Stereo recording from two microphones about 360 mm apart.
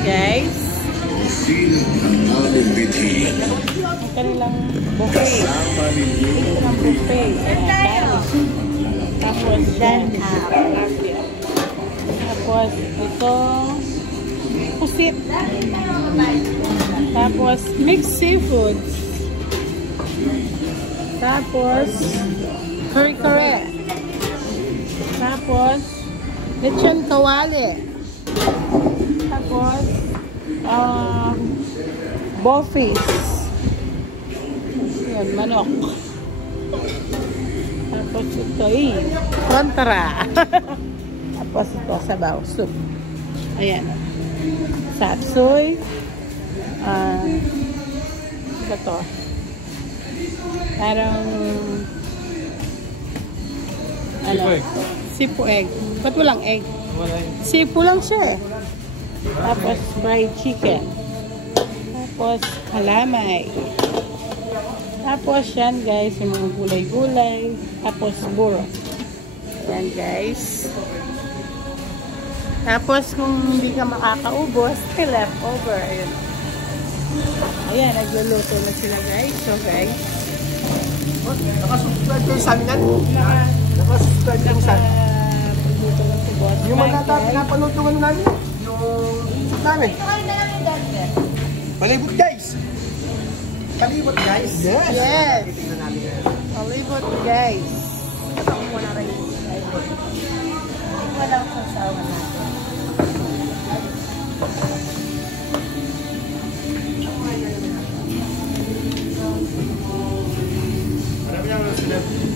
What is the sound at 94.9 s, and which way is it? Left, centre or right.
Speech, centre.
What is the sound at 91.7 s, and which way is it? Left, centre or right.
Speech, centre.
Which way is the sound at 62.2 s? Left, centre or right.
Centre.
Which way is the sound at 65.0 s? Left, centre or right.
Centre.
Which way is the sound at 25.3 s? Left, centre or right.
Centre.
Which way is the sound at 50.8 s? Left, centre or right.
Centre.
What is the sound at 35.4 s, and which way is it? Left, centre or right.
Speech, centre.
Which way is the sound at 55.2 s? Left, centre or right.
Centre.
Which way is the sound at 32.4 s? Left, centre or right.
Centre.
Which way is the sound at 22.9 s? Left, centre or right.
Centre.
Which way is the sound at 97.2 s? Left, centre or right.
Centre.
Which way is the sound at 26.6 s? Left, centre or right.
Centre.